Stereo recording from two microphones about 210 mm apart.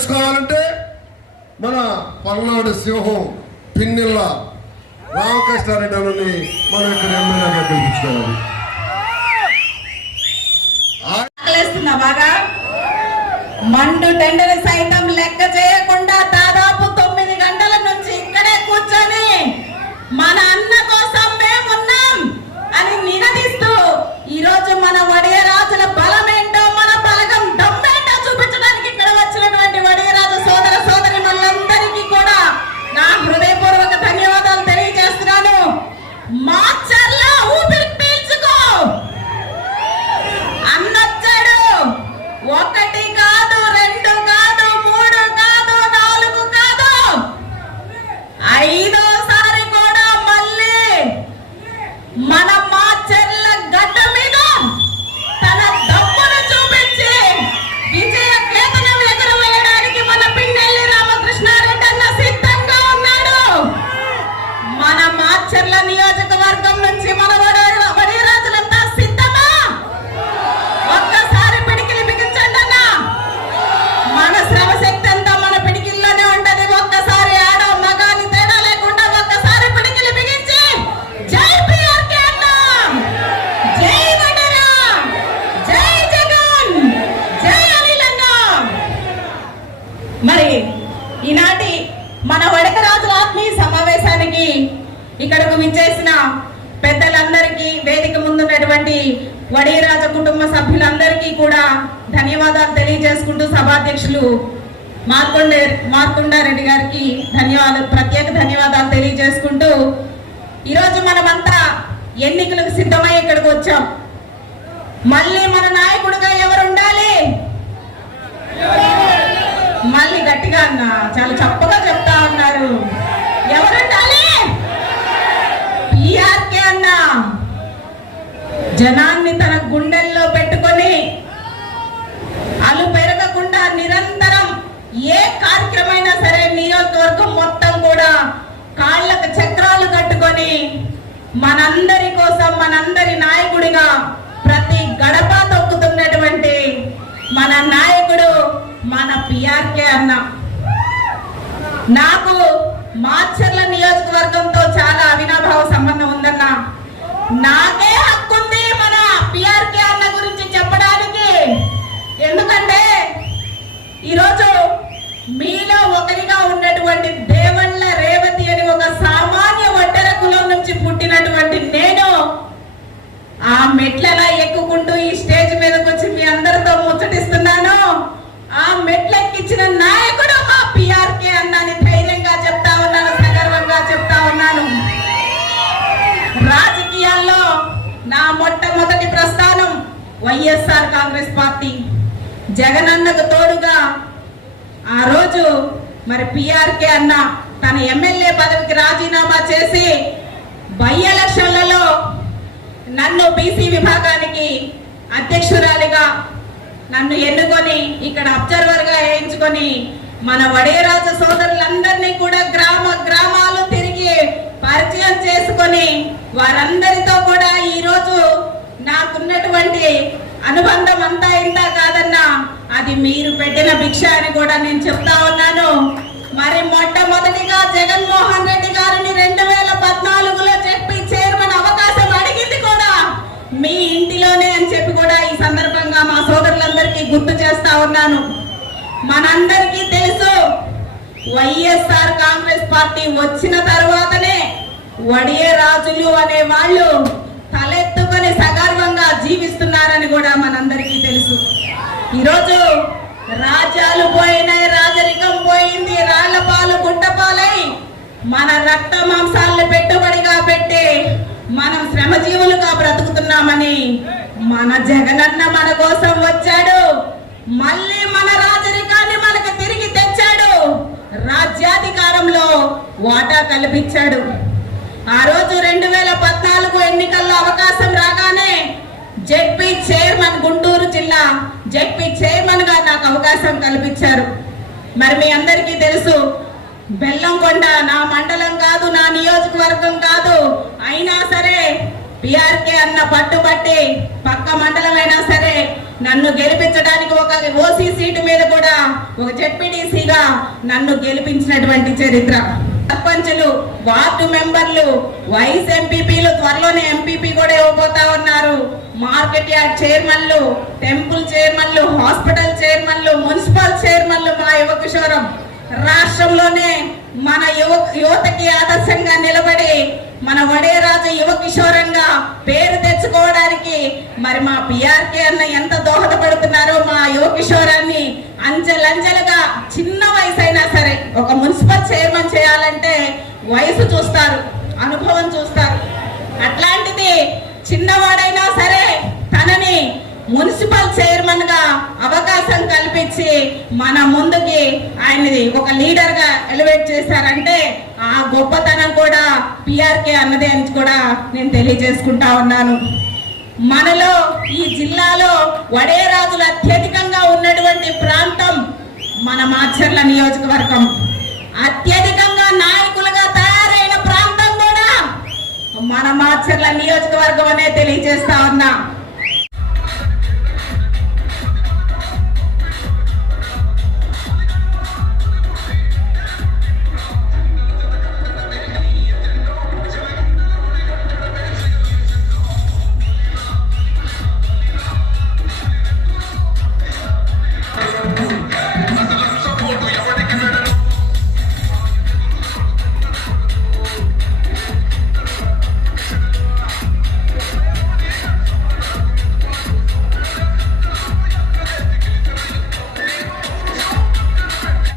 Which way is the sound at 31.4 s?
55° left (ahead or behind).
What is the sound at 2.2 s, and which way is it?
A man's voice, 20° left (ahead or behind).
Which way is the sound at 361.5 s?
55° left (ahead or behind).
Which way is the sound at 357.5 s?
55° left (ahead or behind).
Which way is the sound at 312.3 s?
55° left (ahead or behind).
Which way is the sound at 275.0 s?
55° left (ahead or behind).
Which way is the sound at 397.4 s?
50° right (ahead or behind).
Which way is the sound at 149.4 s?
55° left (ahead or behind).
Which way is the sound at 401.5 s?
55° right (ahead or behind).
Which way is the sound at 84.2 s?
50° right (ahead or behind).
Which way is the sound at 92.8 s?
25° left (ahead or behind).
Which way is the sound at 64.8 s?
55° left (ahead or behind).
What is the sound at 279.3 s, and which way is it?
A man's voice, 55° left (ahead or behind).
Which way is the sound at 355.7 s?
55° left (ahead or behind).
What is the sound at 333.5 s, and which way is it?
Music, 55° left (ahead or behind).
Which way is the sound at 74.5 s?
55° left (ahead or behind).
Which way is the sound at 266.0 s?
55° left (ahead or behind).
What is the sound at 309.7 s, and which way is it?
A man's voice, 55° left (ahead or behind).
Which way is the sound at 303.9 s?
55° left (ahead or behind).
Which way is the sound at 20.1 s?
55° left (ahead or behind).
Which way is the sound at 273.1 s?
55° left (ahead or behind).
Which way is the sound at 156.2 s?
55° left (ahead or behind).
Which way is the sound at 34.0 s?
55° left (ahead or behind).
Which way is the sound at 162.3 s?
55° left (ahead or behind).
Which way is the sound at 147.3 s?
55° left (ahead or behind).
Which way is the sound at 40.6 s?
55° left (ahead or behind).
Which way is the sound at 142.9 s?
55° left (ahead or behind).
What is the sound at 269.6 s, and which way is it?
Music, 55° left (ahead or behind).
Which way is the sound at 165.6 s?
55° left (ahead or behind).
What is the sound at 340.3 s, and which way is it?
A woman's voice, 55° left (ahead or behind).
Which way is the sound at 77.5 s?
55° left (ahead or behind).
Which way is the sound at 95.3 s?
55° left (ahead or behind).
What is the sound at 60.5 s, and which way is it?
Music, 55° left (ahead or behind).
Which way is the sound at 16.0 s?
50° left (ahead or behind).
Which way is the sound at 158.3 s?
55° left (ahead or behind).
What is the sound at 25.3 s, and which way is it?
Music, 55° left (ahead or behind).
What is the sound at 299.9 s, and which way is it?
A man's voice, 55° left (ahead or behind).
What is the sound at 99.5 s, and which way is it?
A man's voice, 55° left (ahead or behind).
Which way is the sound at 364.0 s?
55° left (ahead or behind).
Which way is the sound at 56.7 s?
55° left (ahead or behind).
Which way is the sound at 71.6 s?
55° left (ahead or behind).